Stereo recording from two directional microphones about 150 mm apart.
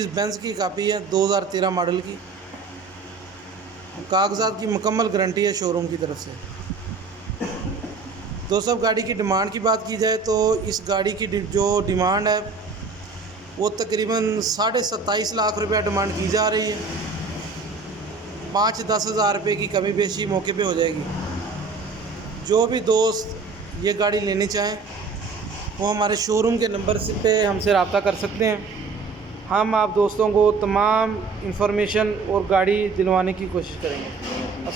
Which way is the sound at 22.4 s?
25° right (ahead or behind).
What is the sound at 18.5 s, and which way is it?
A man's voice, 25° right (ahead or behind).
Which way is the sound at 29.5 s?
10° right (ahead or behind).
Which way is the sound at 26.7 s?
35° right (ahead or behind).